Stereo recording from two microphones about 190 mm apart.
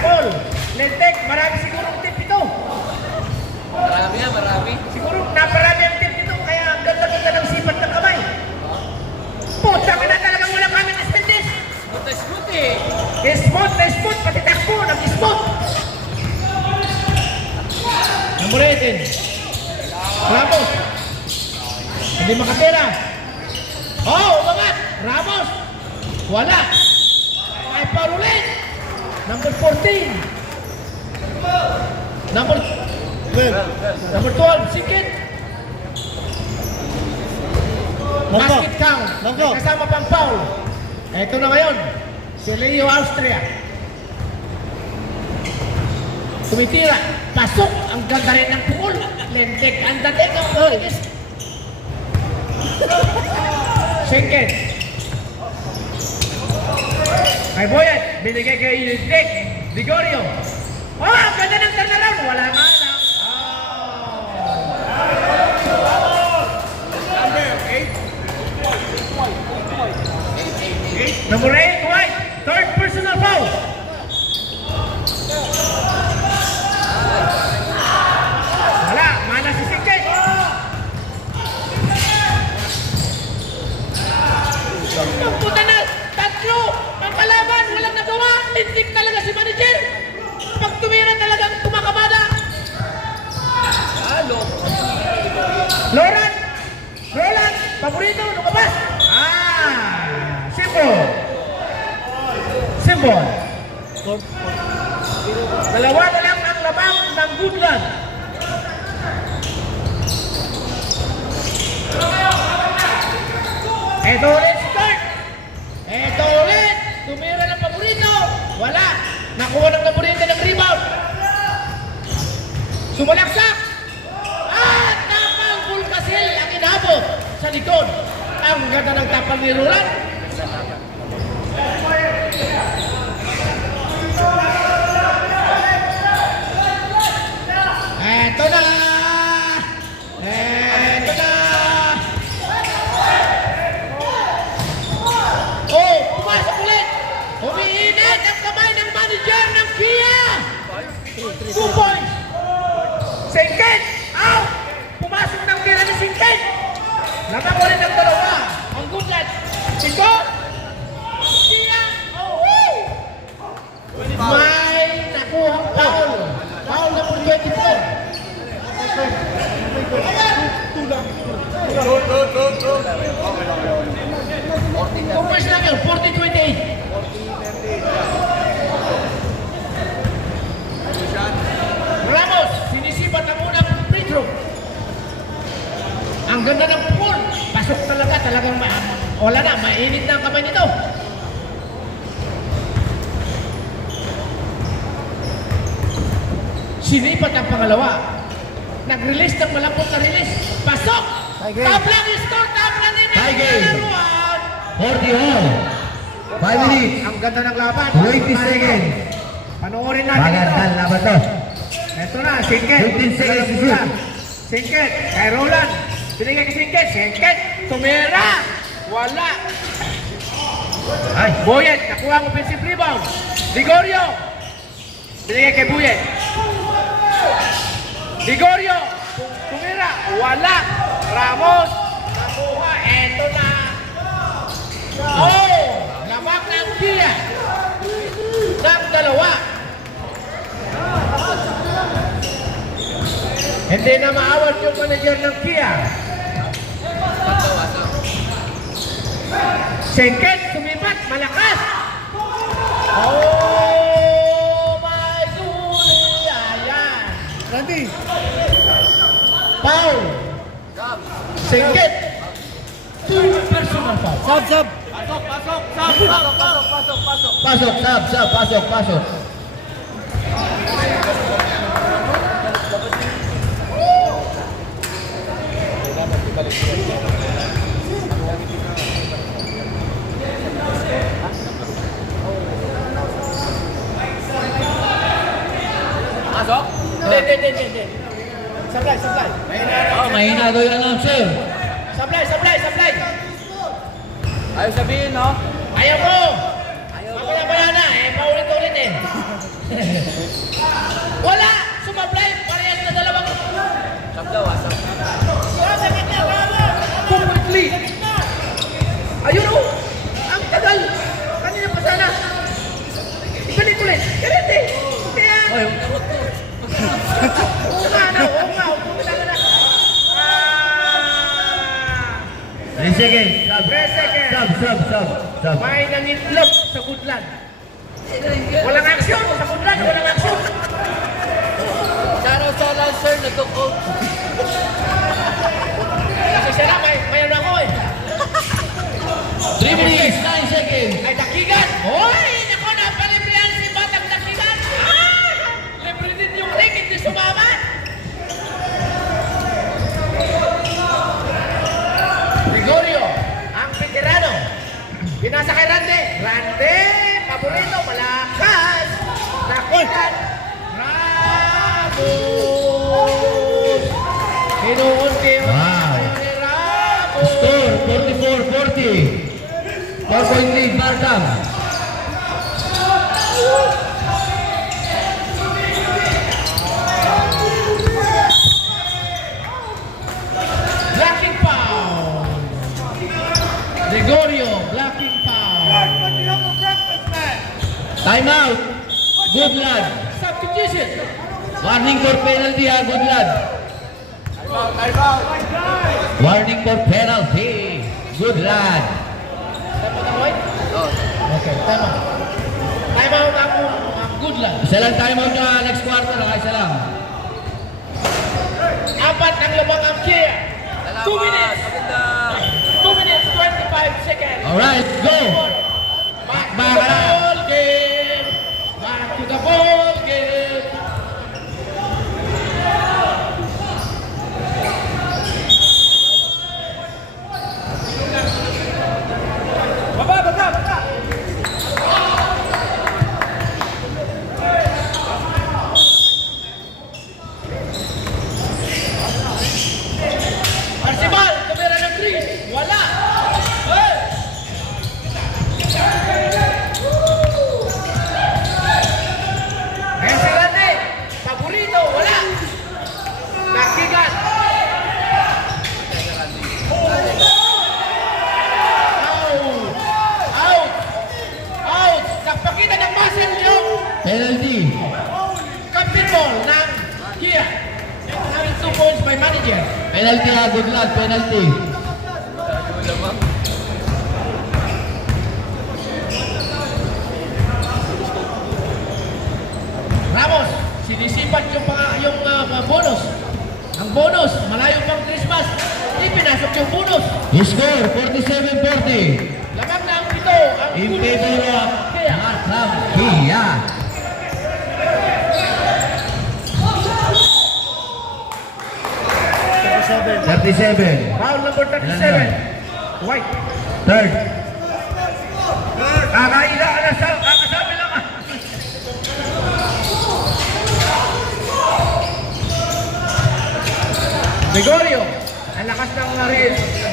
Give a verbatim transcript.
Paul, Lentek, marami siguro tip ito. Marami nga, marami. Siguro naparami ang tip ito, kaya ang ganda-ganda ng sipat ng kamay. Puta ka na talagang walang kami na spendis. Smooth na smooth eh. Smooth na smooth, pati takbo, nag-smooth. Namulitin. Ramos. Hindi makatira. Oh, umangat. Ramos. Wala. Ay, foul ulit. Number fourteen. Number Number twelve, Sikit. Basket count. May kasama pang foul. Ito na ngayon. Si Leo Austria. Tumitira. Pasok. Ang ganda rin ng pukul. Lentek. Ang dating ang oras. Sikit. Kay Boyet. Binigay kay Lentek. Vigorio. Oh, ang ganda ng turnaround. Wala nga lang. Number eight, White. Third personal foul. Wala, mana si Sikit. Ang puta na, tatlo. Ang kalaban, walang nagawa. Lintik talaga si manager. Pag tumira talagang kumakamada. Halo. Loran. Roland, paborito, lumabas. Ah, simple. Simple. Dalawa na lang ang labang ng Goodland. Ito ulit start. Ito ulit. Tumira ng paborito. Wala. Nakuha ng paborito ng rebound. Sumalaksak. At tapang Bulkasil ang inabot sa likod. Ang ganda ng tapang ni Roland. Eto na! Eto na! Oh, pumasok ulit! Umiinit ang kamay ng manager ng Kia! Two points! Singkit! Out! Pumasok ng tira ni Singkit! Labang ulit ang dalawa! Ang Goodland! Singko! Kia! Oh! May nakuhang foul! Foul number twenty-four! Kumpres lang yun, forty twenty-eight. Ramos, sinisipat na muna ang free throw. Ang ganda ng pukul. Pasok talaga, talagang ma wala na, mainit na ang kamay nito. Sinipat ang pangalawa. Nag-release ng malapot na release. Pasok! Tablang score! Tablang din ang laruan! forty-one. five minutes. Ang ganda ng laban. twenty seconds. Panoorin natin ito. Magandang laban to. Ito na, Singkit. fifteen seconds. Singkit. Kay Roland. Pinigay kay Singkit. Singkit. Tumira. Wala. Ay. Boyet. Nakuha ang offensive rebound. Vigorio. Pinigay kay Boyet. Vigorio, tumira, wala. Ramos, nakuha, eto na. Oh, labak ng Kia. Ng dalawa. Hindi na maawat yung manager ng Kia. Singkit, sumipat, malakas. Oh, my goodness. Ayan. Randy. Paul. Singkit. Personal foul. Sab, sab. Pasok, pasok, sab, pasok, pasok, pasok, pasok. Pasok, sab, sab, pasok, pasok. Pasok? Hindi, hindi, hindi, hindi. Supply, supply. Oh, mahina daw yung announcer. Supply, supply, supply. Ayaw sabihin, no? Ayaw mo! Ayaw mo. Wala na, eh, paulit-ulit eh. Wala! Sumablay! Parehas na dalawang... Sablaw, ah, sablaw. Wala, sakit na, wala! Completely! Sakit na! Ayun, oh! Ang tagal! Kanina pa sana! Ikulit-ulit! Ganit eh! Kaya... Oo nga, no? Oo nga! three seconds. three seconds. Sub, sub, sub, sub. May nangitlog sa Goodland. Walang aksyon sa Goodland. Walang aksyon. Shoutout sa Lancer, nagko-coach. Kasi siya na, may, may ano ako eh. three minutes, nine seconds. Ay, dakigan. Hoy, nako, napalibrihan si Batang Dakigan. Ah! Libre din yung ring, hindi sumaman. Gregorio, ang veterano. Pinasa kay Rande. Rande, paborito, malakas. Nakulan. Ramos. Inuunti-unti. Wow. Score, forty-four forty. four point lead, Barcam. Blocking foul. Gregorio, blocking foul. Time out. Good lad. Substitution. Warning for penalty, ha, good lad. Time out. Warning for penalty. Good lad. Okay, time out. Time out ako, good lad. Isa lang time out na next quarter, ha, isa lang. Apat ang labang ang Kia. Two minutes. Two minutes, twenty-five seconds. Alright, go. Back to the ball game. Back to the ball game. Baba, baba, baba. Arcibal, kamera ng three. Wala. Hey. Messi, paborito, wala. Nakigan. Nagpakita ng muscle yung penalty. Captain ball ng Kia. Having two points by manager. Penalty, ha, good luck, penalty. Ramos, sinisipat yung, yung uh, bonus. Ang bonus, malayo pang Christmas. Ipinasok yung bonus. Score, forty-seven forty. Lamang na ang pito. In favor of Barcam Kia. thirty-seven. Foul number thirty-seven. White. Third. Kakaila ka na sa... Kakasabi lang ka. Gregorio. Ang lakas ng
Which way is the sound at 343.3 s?
30° left (ahead or behind).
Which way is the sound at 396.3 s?
30° left (ahead or behind).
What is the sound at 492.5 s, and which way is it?
A man's voice, 20° left (ahead or behind).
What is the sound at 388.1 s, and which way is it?
A man's voice, 30° left (ahead or behind).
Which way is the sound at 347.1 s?
30° left (ahead or behind).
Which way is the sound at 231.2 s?
Centre (ahead or behind).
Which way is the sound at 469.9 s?
25° left (ahead or behind).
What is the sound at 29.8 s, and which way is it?
Speech, 20° left (ahead or behind).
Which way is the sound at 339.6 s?
30° left (ahead or behind).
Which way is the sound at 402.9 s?
30° left (ahead or behind).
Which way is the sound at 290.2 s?
30° left (ahead or behind).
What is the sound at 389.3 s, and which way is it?
Basketball bounce, 30° left (ahead or behind).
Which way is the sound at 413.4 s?
30° left (ahead or behind).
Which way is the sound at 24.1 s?
30° left (ahead or behind).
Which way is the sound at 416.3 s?
30° left (ahead or behind).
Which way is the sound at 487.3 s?
25° left (ahead or behind).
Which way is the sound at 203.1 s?
30° left (ahead or behind).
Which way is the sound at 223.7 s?
5° left (ahead or behind).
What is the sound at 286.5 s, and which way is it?
Speech, 10° right (ahead or behind).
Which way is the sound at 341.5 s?
30° left (ahead or behind).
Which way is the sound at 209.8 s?
15° left (ahead or behind).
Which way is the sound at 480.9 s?
25° left (ahead or behind).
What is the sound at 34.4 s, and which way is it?
Speech, 25° left (ahead or behind).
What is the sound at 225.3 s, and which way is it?
Speech, centre (ahead or behind).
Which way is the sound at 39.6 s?
25° left (ahead or behind).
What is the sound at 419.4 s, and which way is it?
Music, 30° left (ahead or behind).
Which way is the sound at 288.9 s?
40° right (ahead or behind).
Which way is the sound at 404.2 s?
30° left (ahead or behind).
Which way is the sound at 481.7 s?
25° left (ahead or behind).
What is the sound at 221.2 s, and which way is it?
Speech, 5° left (ahead or behind).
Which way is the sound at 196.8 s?
25° left (ahead or behind).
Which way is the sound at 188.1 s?
25° left (ahead or behind).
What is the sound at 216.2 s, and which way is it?
Speech, 15° left (ahead or behind).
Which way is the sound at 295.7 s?
30° left (ahead or behind).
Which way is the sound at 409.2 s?
30° left (ahead or behind).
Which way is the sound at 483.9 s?
25° left (ahead or behind).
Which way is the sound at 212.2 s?
15° left (ahead or behind).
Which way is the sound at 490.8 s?
35° left (ahead or behind).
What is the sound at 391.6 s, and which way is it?
A man's voice, 30° left (ahead or behind).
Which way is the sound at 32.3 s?
25° left (ahead or behind).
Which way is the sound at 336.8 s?
30° left (ahead or behind).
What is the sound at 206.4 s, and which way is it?
Speech, 20° left (ahead or behind).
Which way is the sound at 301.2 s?
30° left (ahead or behind).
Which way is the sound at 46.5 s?
25° left (ahead or behind).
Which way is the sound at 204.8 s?
25° left (ahead or behind).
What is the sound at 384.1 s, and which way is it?
Basketball bounce, 30° left (ahead or behind).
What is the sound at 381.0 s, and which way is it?
Basketball bounce, 30° left (ahead or behind).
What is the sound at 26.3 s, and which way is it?
Speech, 30° left (ahead or behind).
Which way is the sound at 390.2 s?
30° left (ahead or behind).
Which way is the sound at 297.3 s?
30° left (ahead or behind).